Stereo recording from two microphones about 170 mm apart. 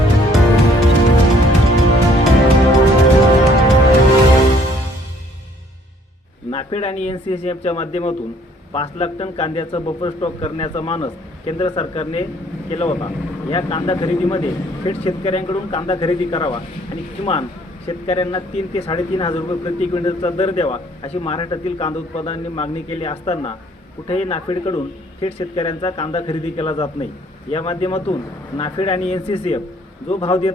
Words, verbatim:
नाफेड आणि N C H एमच्या माध्यमातून पाच लाख टन कांद्याचा बफर स्टॉक करण्याचा मानस केंद्र सरकारने केला होता। या कांदा खरेदीमध्ये थेट शेतकऱ्यांकडून कांदा खरेदी करावा आणि किमान शेतकऱ्यांना तीन ते साडेतीन हजार रुपये प्रति क्विंटलचा दर द्यावा अशी महाराष्ट्रातील कांदा उत्पादनांनी मागणी केली असताना कुठेही नाफेडकडून थेट शेतकऱ्यांचा कांदा खरेदी केला जात नाही। या माध्यमातून नाफेड आणि एन सी सी एफ जो भाव देत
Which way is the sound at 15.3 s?
30° left (ahead or behind).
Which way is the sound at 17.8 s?
30° left (ahead or behind).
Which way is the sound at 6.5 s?
35° left (ahead or behind).